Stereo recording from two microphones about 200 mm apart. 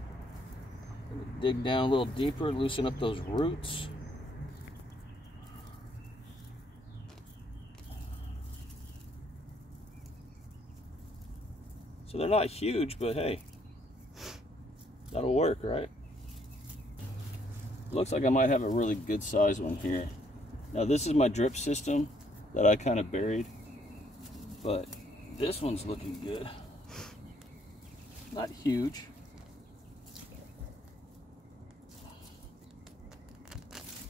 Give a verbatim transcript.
Dig down a little deeper, loosen up those roots. So they're not huge, but hey, that'll work, right? Looks like I might have a really good size one here. Now this is my drip system that I kind of buried, but this one's looking good. Not huge.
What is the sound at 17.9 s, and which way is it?
Speech, 35° left (ahead or behind).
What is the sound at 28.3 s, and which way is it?
Speech, 20° left (ahead or behind).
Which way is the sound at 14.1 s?
Centre (ahead or behind).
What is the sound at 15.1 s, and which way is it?
Speech, 35° left (ahead or behind).